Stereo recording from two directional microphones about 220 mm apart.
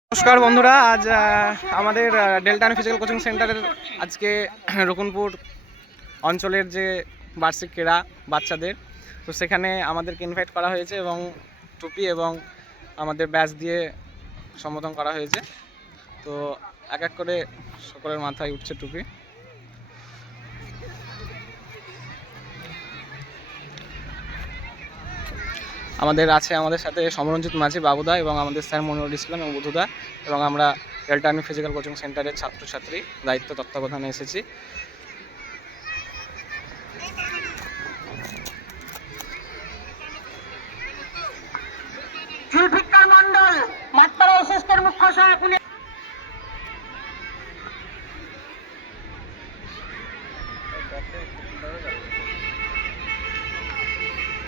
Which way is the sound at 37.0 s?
30° left (ahead or behind).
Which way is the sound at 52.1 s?
60° left (ahead or behind).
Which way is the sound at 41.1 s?
40° left (ahead or behind).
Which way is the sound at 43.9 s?
25° left (ahead or behind).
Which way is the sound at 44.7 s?
40° left (ahead or behind).